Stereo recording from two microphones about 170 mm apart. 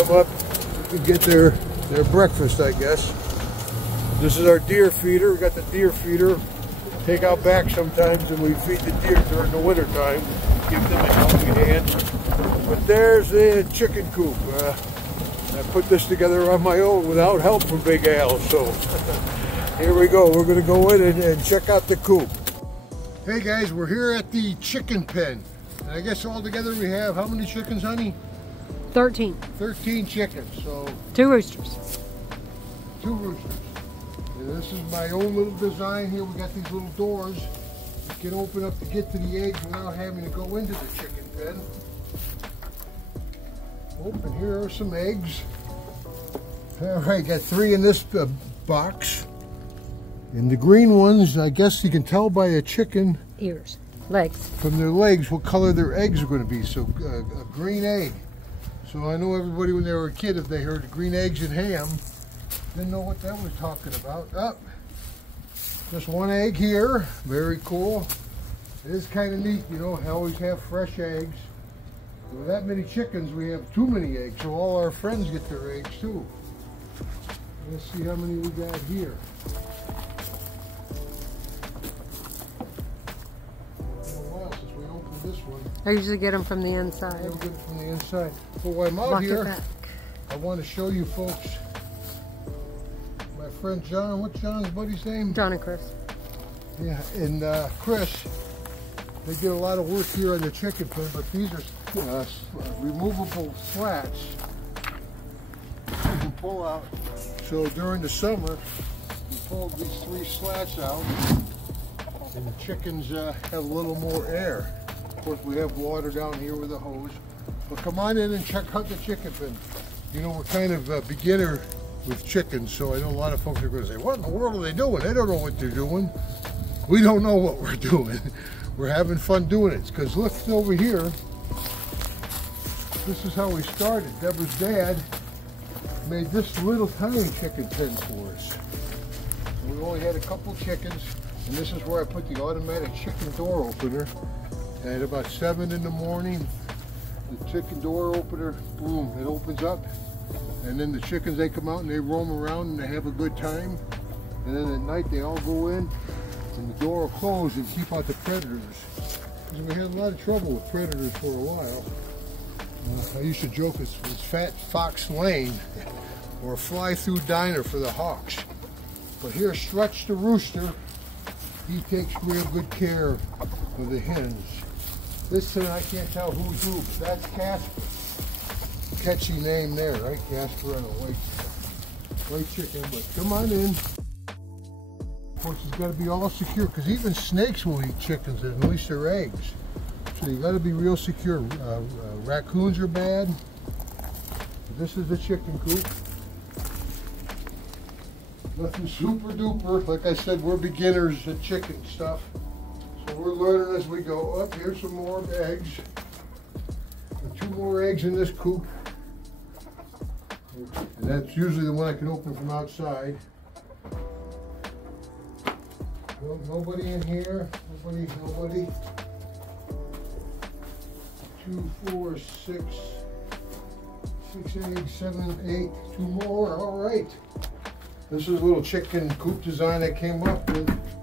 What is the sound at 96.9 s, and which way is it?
Speech, centre (ahead or behind).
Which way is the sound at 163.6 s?
55° right (ahead or behind).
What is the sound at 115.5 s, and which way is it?
Speech, 10° left (ahead or behind).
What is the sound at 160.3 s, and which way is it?
Speech, 90° right.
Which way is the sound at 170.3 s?
25° right (ahead or behind).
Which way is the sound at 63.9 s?
Centre (ahead or behind).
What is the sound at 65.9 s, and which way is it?
Speech, 5° left (ahead or behind).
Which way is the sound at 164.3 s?
45° right (ahead or behind).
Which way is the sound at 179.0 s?
20° right (ahead or behind).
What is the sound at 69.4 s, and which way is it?
Speech, 10° left (ahead or behind).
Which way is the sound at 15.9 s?
5° right (ahead or behind).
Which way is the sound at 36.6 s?
Centre (ahead or behind).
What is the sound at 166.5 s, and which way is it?
Speech, centre (ahead or behind).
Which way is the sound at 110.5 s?
Centre (ahead or behind).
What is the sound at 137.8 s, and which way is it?
Speech, 25° left (ahead or behind).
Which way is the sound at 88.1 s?
5° right (ahead or behind).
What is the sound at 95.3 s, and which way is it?
Speech, 15° left (ahead or behind).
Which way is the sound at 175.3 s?
25° right (ahead or behind).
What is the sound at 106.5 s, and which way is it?
Speech, 5° left (ahead or behind).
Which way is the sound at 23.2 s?
Centre (ahead or behind).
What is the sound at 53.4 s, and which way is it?
Speech, 5° right (ahead or behind).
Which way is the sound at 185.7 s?
Centre (ahead or behind).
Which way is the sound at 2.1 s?
25° right (ahead or behind).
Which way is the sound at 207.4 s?
Centre (ahead or behind).